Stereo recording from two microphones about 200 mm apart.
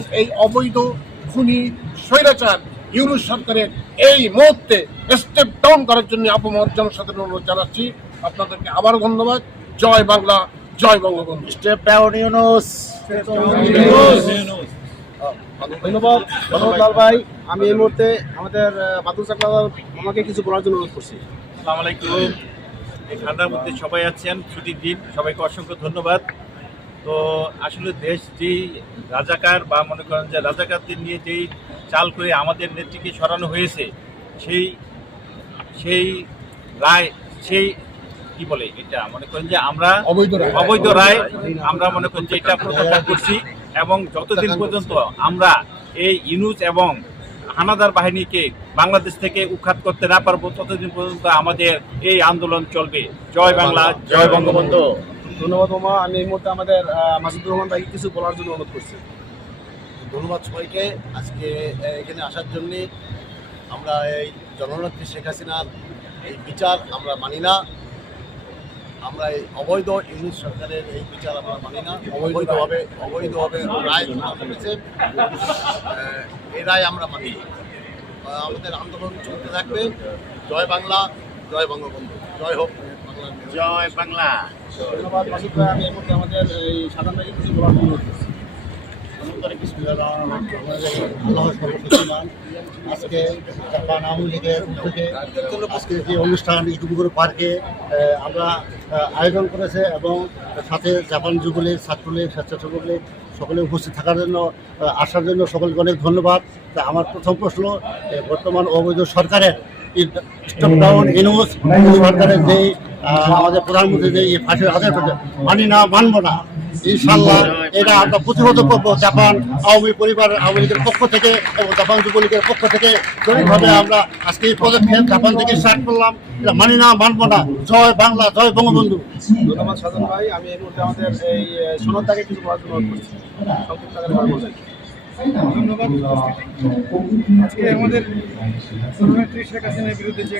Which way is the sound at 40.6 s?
10° right (ahead or behind).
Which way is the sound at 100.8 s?
10° right (ahead or behind).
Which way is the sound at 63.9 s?
5° right (ahead or behind).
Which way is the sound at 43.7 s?
10° right (ahead or behind).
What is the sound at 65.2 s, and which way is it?
Speech, 5° right (ahead or behind).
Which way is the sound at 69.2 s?
5° right (ahead or behind).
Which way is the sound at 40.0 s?
30° right (ahead or behind).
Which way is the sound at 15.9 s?
25° left (ahead or behind).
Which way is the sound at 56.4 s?
5° right (ahead or behind).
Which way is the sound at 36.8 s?
10° right (ahead or behind).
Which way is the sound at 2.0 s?
15° right (ahead or behind).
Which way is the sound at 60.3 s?
10° right (ahead or behind).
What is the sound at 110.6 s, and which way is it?
A man's voice, 10° right (ahead or behind).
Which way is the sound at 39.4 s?
5° right (ahead or behind).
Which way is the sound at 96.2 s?
20° left (ahead or behind).